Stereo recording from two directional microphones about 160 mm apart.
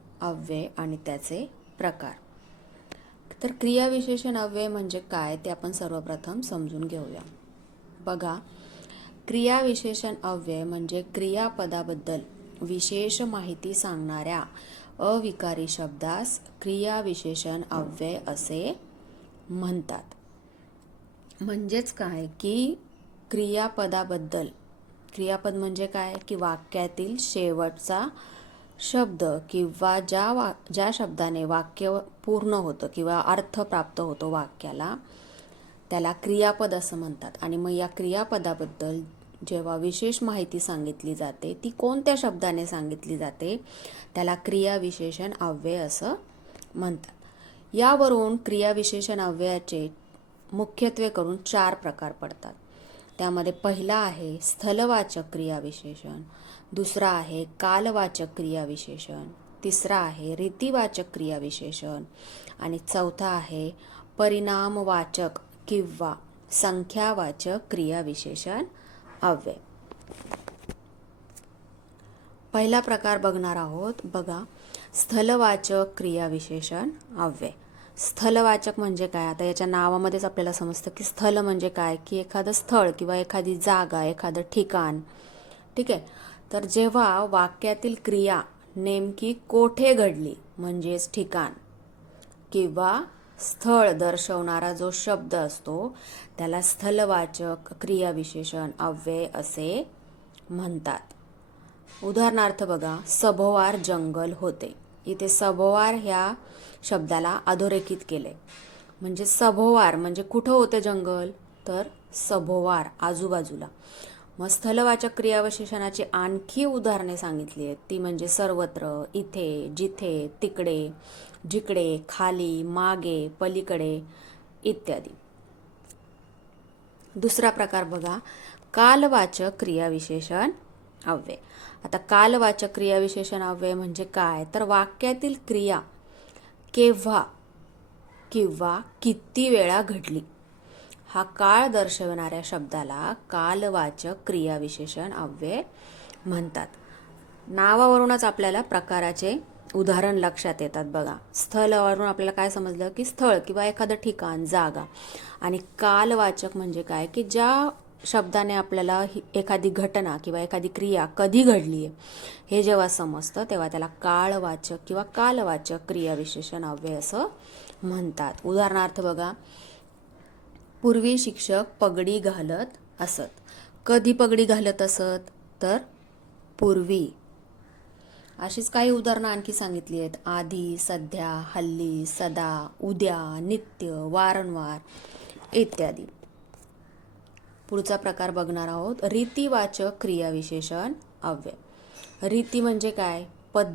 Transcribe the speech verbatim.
अव्यय आणि त्याचे प्रकार. तर क्रियाविशेषण अव्यय म्हणजे काय ते आपण सर्वप्रथम समजून घेऊया. बघा, क्रियाविशेषण अव्यय म्हणजे क्रियापदाबद्दल विशेष माहिती सांगणाऱ्या अविकारी शब्दास क्रियाविशेषण अव्यय असे म्हणतात. म्हणजेच काय की क्रियापदाबद्दल, क्रियापद म्हणजे काय की वाक्यातील शेवटचा शब्द किंवा ज्या वा ज्या शब्दाने वाक्य पूर्ण होतं किंवा अर्थ प्राप्त होतो वाक्याला, त्याला क्रियापद असं म्हणतात. आणि मग या क्रियापदाबद्दल जेव्हा विशेष माहिती सांगितली जाते ती कोणत्या शब्दाने सांगितली जाते त्याला क्रियाविशेषण अव्यय असं म्हणतात. यावरून क्रियाविशेषण अव्ययाचे मुख्यत्वे करून चार प्रकार पडतात. त्यामध्ये पहिला आहे स्थलवाचक क्रियाविशेषण, दुसरा आहे कालवाचक क्रियाविशेषण, तिसरा आहे रीतिवाचक क्रियाविशेषण आणि चौथा आहे परिणामवाचक किंवा संख्यावाचक क्रियाविशेषण अव्यय. पहिला प्रकार बघणार आहोत. बघा, स्थलवाचक क्रियाविशेषण अव्यय. स्थलवाचक म्हणजे काय, आता याच्या नावामध्येच आपल्याला समजतं की स्थल म्हणजे काय की एखादं स्थळ किंवा एखादी जागा, एखादं ठिकाण. ठीक आहे. तर जेव्हा वाक्यातील क्रिया नेमकी कोठे घडली म्हणजेच ठिकाण किंवा स्थळ दर्शवणारा जो शब्द असतो त्याला स्थलवाचक क्रियाविशेषण अव्यय असे म्हणतात. उदाहरणार्थ बघा, सभोवार जंगल होते. इथे सभोवार ह्या शब्दाला अधोरेखित केले. म्हणजे सभोवार म्हणजे कुठं होतं जंगल, तर सभोवार आजूबाजूला. मग स्थलवाचक क्रियाविशेषणाची आणखी उदाहरणे सांगितली आहेत. ती म्हणजे सर्वत्र, इथे, जिथे, तिकडे, जिकडे, खाली, मागे, पलीकडे इत्यादी. दुसरा प्रकार बघा, कालवाचक क्रियाविशेषण अव्यय. आता कालवाचक क्रियाविशेषण अव्यय म्हणजे काय, तर वाक्यातील क्रिया केव्हा किंवा किती वेळा घडली हा काळ दर्शवणाऱ्या शब्दाला कालवाचक क्रियाविशेषण अव्यय म्हणतात. नावावरूनच आपल्याला प्रकाराचे उदाहरण लक्षात येतात. बघा, स्थळावरून आपल्याला काय समजलं की स्थळ किंवा एखादं ठिकाण, जागा. आणि कालवाचक म्हणजे काय की ज्या शब्दाने आपल्याला एखादी घटना किंवा एखादी क्रिया कधी घडली आहे हे जेव्हा समजतं तेव्हा त्याला काळवाचक किंवा कालवाचक क्रियाविशेषण अव्यय असं म्हणतात. उदाहरणार्थ बघा, पूर्वी शिक्षक पगडी घालत असत. कधी पगडी घालत असत, तर पूर्वी. अशीच काही उदाहरणं आणखी सांगितली आहेत. आधी, सध्या, हल्ली, सदा, उद्या, नित्य, वारंवार इत्यादी. पुढचा प्रकार बघणार आहोत रीतिवाचक क्रियाविशेषण अव्यय. रीती म्हणजे काय, पद्धत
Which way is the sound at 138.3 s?
35° right (ahead or behind).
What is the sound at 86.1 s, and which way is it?
A woman's voice, 35° right (ahead or behind).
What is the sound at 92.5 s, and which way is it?
A woman's voice, 35° right (ahead or behind).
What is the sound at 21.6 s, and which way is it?
A woman's voice, 60° right (ahead or behind).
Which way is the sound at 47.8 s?
35° right (ahead or behind).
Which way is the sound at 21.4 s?
55° right (ahead or behind).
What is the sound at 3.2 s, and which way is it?
A woman's voice, 35° right (ahead or behind).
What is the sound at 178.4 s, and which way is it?
A woman's voice, 35° right (ahead or behind).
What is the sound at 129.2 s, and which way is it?
A woman's voice, 45° right (ahead or behind).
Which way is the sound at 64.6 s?
40° right (ahead or behind).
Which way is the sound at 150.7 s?
40° right (ahead or behind).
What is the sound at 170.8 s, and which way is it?
Speech, 45° right (ahead or behind).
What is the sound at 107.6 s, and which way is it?
A woman's voice, 40° right (ahead or behind).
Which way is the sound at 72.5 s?
40° right (ahead or behind).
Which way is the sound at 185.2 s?
45° right (ahead or behind).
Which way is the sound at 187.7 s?
45° right (ahead or behind).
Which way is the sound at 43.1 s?
45° right (ahead or behind).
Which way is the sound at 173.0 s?
45° right (ahead or behind).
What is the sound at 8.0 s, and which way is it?
A woman's voice, 30° right (ahead or behind).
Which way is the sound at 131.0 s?
40° right (ahead or behind).